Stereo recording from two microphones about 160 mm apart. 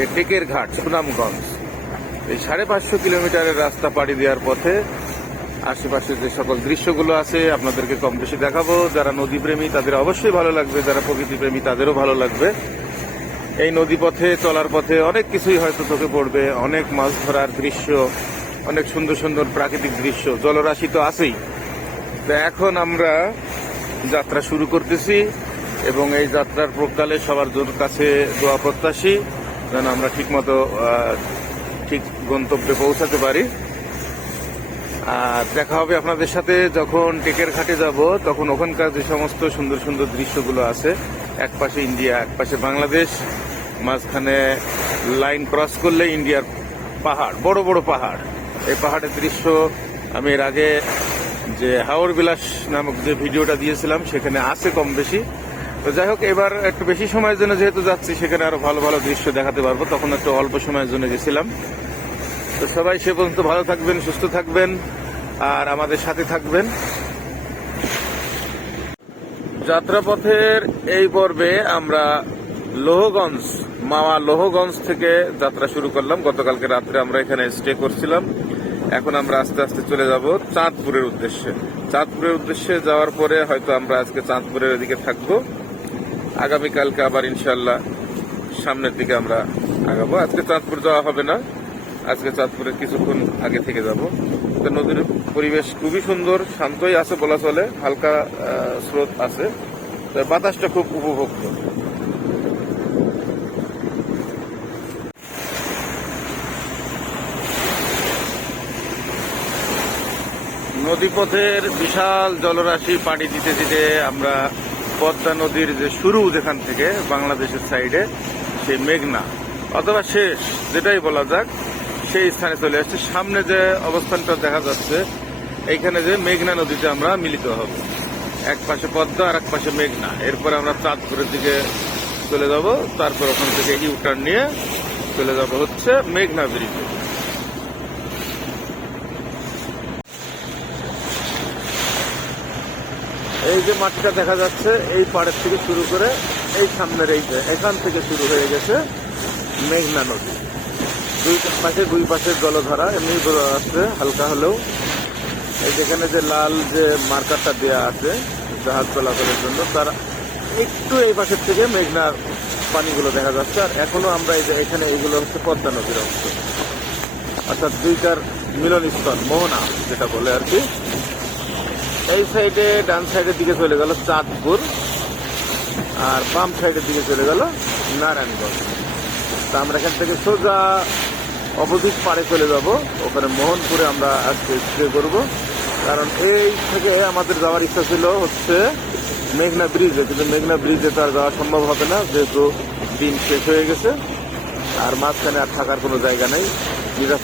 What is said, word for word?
টেকের ঘাট, সুনামগঞ্জ। এই সাড়ে পাঁচশো কিলোমিটারের রাস্তা পাড়ি দেওয়ার পথে আশেপাশে যে সকল দৃশ্যগুলো আছে আপনাদেরকে কম বেশি দেখাবো। যারা নদীপ্রেমী তাদের অবশ্যই ভালো লাগবে, যারা প্রকৃতিপ্রেমী তাদেরও ভালো লাগবে। এই নদী পথে চলার পথে অনেক কিছুই হয়তো চোখে পড়বে, অনেক মাছ ধরার দৃশ্য, অনেক সুন্দর সুন্দর প্রাকৃতিক দৃশ্য, জলরাশি তো আছেই। তো এখন আমরা যাত্রা শুরু করতেছি এবং এই যাত্রার প্রকালে সবার কাছে দোয়া প্রত্যাশী যেন আমরা ঠিকমতো ঠিক গন্তব্যে পৌঁছাতে পারি। আর দেখা হবে আপনাদের সাথে যখন টেকের ঘাটে যাব, তখন ওখানকার যে সমস্ত সুন্দর সুন্দর দৃশ্যগুলো আছে, এক পাশে ইন্ডিয়া এক পাশে বাংলাদেশ, মাঝখানে লাইন ক্রস করলে ইন্ডিয়ার পাহাড়, বড় বড় পাহাড়। এই পাহাড়ের দৃশ্য আমি এর আগে যে হাওর বিলাস নামক যে ভিডিওটা দিয়েছিলাম সেখানে আছে কম বেশি। তো যাই হোক, এবার একটু বেশি সময়ের জন্য যেহেতু যাচ্ছি সেখানে আরো ভালো ভালো দৃশ্য দেখাতে পারবো। তখন একটু অল্প সময়ের জন্য গেছিলাম। তো সবাই সে পর্যন্ত ভালো থাকবেন, সুস্থ থাকবেন আর আমাদের সাথে থাকবেন। যাত্রাপথের এই পর্বে আমরা লোহগঞ্জ, মাওয়া লোহগঞ্জ থেকে যাত্রা শুরু করলাম। গতকালকে রাত্রে আমরা এখানে স্টে করছিলাম। এখন আমরা আস্তে আস্তে চলে যাব চাঁদপুরের উদ্দেশ্যে। চাঁদপুরের উদ্দেশ্যে যাওয়ার পরে হয়তো আমরা আজকে চাঁদপুরের দিকে থাকবো, আগামীকালকে আবার ইনশাল্লাহ সামনের দিকে আমরা আগাবো। আজকে চাঁদপুর যাওয়া হবে না, আজকে চাঁদপুরে কিছুক্ষণ আগে থেকে যাব। নদীর পরিবেশ খুবই সুন্দর, শান্তই আছে বলা চলে, হালকা স্রোত আছে, বাতাসটা খুব উপভোগ্য। নদীপথের বিশাল জলরাশি পাড়ি দিতে দিতে আমরা পদ্মা নদীর যে শুরু যেখান থেকে বাংলাদেশের সাইডে, সেই মেঘনা অথবা শেষ যেটাই বলা যাক, সেই স্থানে চলে আসছে। সামনে যে অবস্থানটা দেখা যাচ্ছে, এইখানে যে মেঘনা নদীতে আমরা মিলিত হব। এক পাশে পদ্মা আর এক পাশে মেঘনা। এরপর আমরা চাঁদপুরের দিকে চলে যাব, তারপর ওখান থেকে ইউটার্ন নিয়ে চলে যাব হচ্ছে মেঘনা ব্রিজে। এই যে মাটিটা দেখা যাচ্ছে, এই পাড়ের থেকে শুরু করে এই সামনের এই যে এখান থেকে শুরু হয়ে গেছে মেঘনা নদী। দুই পাশে দুই পাশের জলধারা এমনি বোঝা যাচ্ছে হালকা হলেও। এই যেখানে যে লাল যে মার্কারটা দেওয়া আছে জাহাজ চলাচলের জন্য, তার একটু এই পাশের থেকে মেঘনার পানিগুলো দেখা যাচ্ছে। আর এখনো আমরা এই যে এখানে এইগুলো হচ্ছে পদ্মা নদীর অংশ, অর্থাৎ দুইটার মিলনস্থল, মোহনা যেটা বলে আর কি। এই সাইডে ডান সাইডের দিকে চলে গেল চাঁদপুর, আর বাম সাইডের দিকে চলে গেল নারায়ণগঞ্জ। তা আমরা এখান থেকে সোজা অপোজিট পাড়ে চলে যাব, ওখানে মোহনপুরে আমরা আজকে স্টে করব। কারণ এই থেকে আমাদের যাওয়ার ইচ্ছা ছিল হচ্ছে মেঘনা ব্রিজে, কিন্তু মেঘনা ব্রিজে তো আর যাওয়া সম্ভব হবে না, যেহেতু দিন শেষ হয়ে গেছে আর মাঝখানে আর থাকার কোনো জায়গা নেই।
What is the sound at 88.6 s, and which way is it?
Speech, 5° right (ahead or behind).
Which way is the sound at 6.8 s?
5° right (ahead or behind).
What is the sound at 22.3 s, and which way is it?
Speech, 15° right (ahead or behind).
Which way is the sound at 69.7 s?
10° right (ahead or behind).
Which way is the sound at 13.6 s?
5° right (ahead or behind).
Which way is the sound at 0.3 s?
10° right (ahead or behind).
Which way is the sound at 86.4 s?
Centre (ahead or behind).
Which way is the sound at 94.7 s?
Centre (ahead or behind).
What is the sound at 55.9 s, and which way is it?
A man's voice, 5° right (ahead or behind).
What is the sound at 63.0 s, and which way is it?
A man's voice, centre (ahead or behind).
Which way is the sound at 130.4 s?
5° right (ahead or behind).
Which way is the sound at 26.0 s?
15° right (ahead or behind).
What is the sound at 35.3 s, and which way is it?
Speech, centre (ahead or behind).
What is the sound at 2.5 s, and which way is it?
Speech, 10° right (ahead or behind).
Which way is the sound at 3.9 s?
Centre (ahead or behind).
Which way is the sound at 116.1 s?
15° right (ahead or behind).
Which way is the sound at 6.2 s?
15° left (ahead or behind).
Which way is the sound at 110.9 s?
15° right (ahead or behind).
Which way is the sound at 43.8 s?
5° right (ahead or behind).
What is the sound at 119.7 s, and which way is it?
Speech, 10° right (ahead or behind).